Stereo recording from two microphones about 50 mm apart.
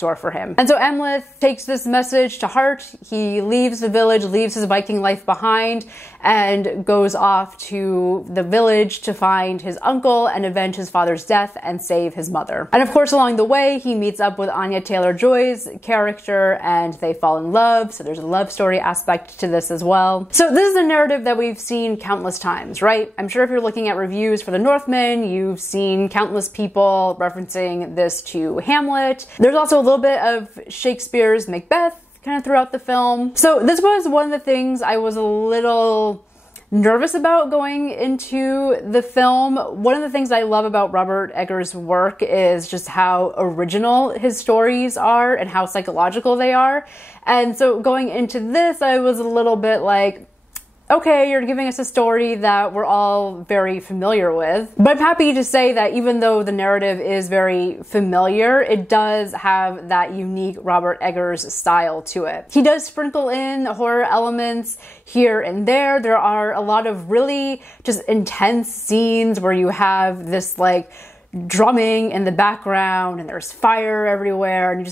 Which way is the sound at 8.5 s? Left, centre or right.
Left.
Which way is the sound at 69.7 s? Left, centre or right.
Left.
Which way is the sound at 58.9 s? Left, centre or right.
Left.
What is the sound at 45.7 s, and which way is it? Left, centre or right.
Speech, left.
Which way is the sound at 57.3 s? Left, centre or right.
Left.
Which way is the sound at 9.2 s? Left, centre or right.
Left.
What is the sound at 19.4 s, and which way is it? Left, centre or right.
A woman's voice, left.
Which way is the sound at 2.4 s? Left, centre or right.
Left.